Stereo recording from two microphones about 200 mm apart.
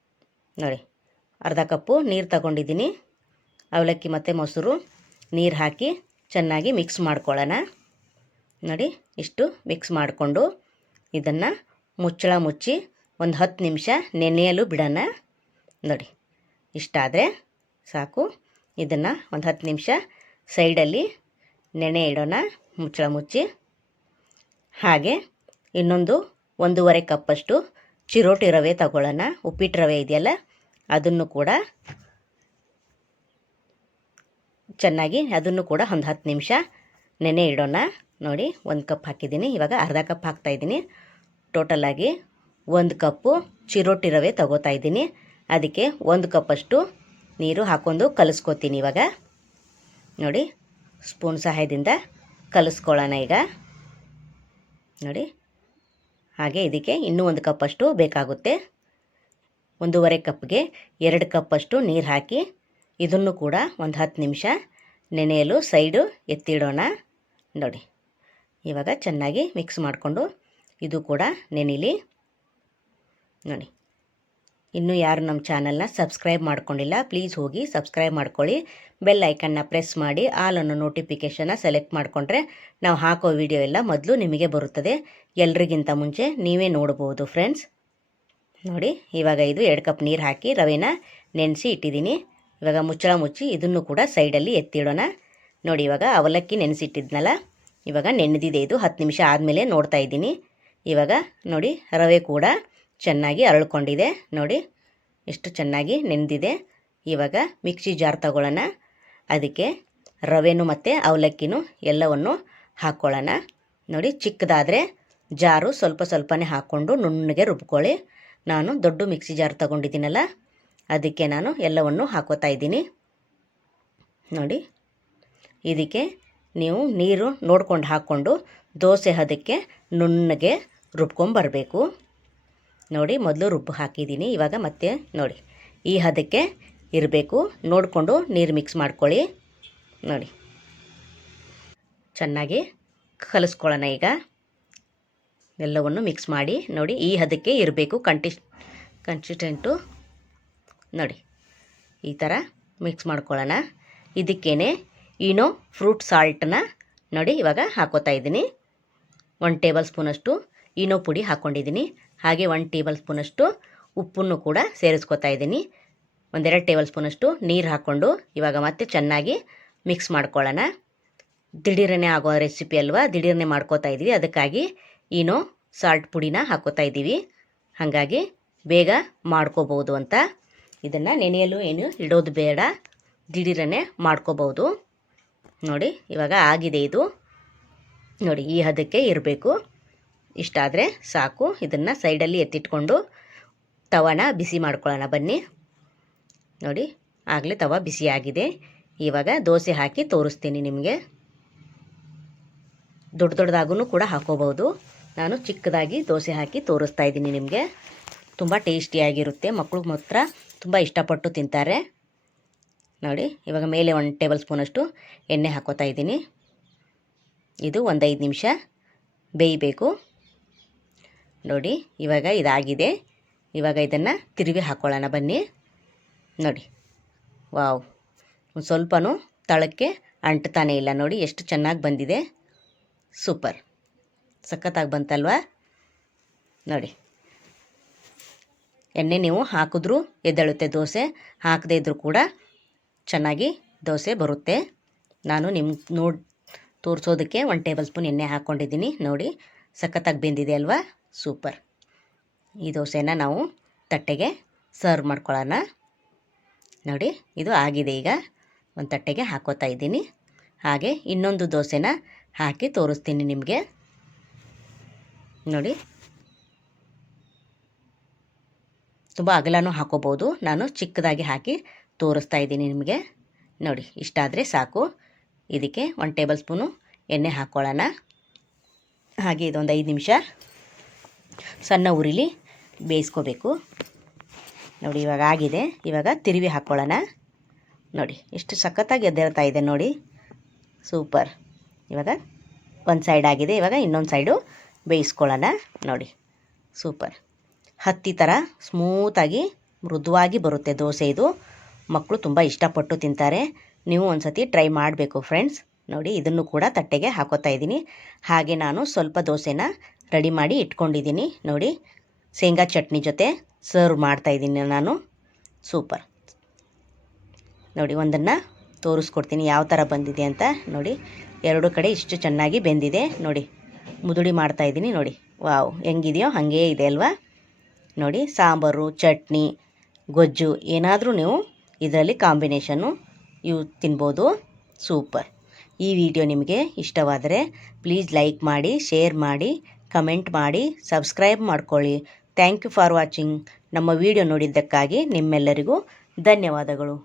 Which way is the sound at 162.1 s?
Centre (ahead or behind).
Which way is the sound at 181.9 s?
5° left (ahead or behind).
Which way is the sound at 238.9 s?
Centre (ahead or behind).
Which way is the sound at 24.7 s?
5° left (ahead or behind).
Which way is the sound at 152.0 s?
Centre (ahead or behind).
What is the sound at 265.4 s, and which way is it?
A woman's voice, centre (ahead or behind).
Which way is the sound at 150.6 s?
Centre (ahead or behind).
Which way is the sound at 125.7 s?
Centre (ahead or behind).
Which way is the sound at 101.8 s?
Centre (ahead or behind).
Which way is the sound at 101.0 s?
Centre (ahead or behind).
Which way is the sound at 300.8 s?
Centre (ahead or behind).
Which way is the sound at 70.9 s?
Centre (ahead or behind).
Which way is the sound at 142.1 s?
5° left (ahead or behind).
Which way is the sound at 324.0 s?
5° right (ahead or behind).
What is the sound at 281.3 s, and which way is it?
Speech, 5° right (ahead or behind).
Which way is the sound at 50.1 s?
Centre (ahead or behind).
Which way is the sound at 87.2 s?
35° right (ahead or behind).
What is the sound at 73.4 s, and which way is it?
Speech, 40° right (ahead or behind).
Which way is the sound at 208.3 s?
5° right (ahead or behind).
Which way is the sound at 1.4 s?
5° left (ahead or behind).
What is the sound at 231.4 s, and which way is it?
Speech, centre (ahead or behind).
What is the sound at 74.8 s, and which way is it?
A woman's voice, centre (ahead or behind).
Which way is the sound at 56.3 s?
5° left (ahead or behind).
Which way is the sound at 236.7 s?
Centre (ahead or behind).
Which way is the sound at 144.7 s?
5° left (ahead or behind).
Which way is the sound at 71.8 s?
40° right (ahead or behind).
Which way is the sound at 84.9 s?
40° right (ahead or behind).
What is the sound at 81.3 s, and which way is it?
Speech, 40° right (ahead or behind).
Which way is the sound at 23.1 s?
5° left (ahead or behind).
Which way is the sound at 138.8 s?
Centre (ahead or behind).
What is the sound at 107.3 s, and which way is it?
Speech, centre (ahead or behind).